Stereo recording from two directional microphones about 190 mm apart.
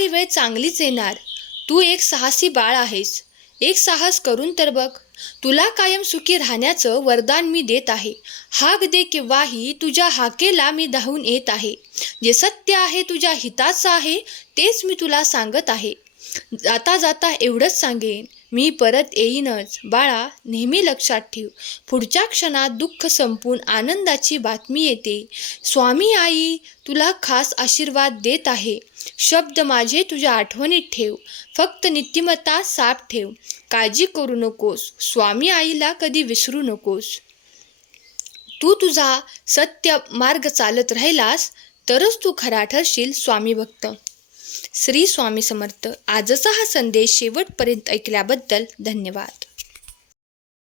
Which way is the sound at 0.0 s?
40° left (ahead or behind).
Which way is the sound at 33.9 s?
35° left (ahead or behind).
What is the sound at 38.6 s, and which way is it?
A woman's voice, 35° left (ahead or behind).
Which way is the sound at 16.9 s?
40° left (ahead or behind).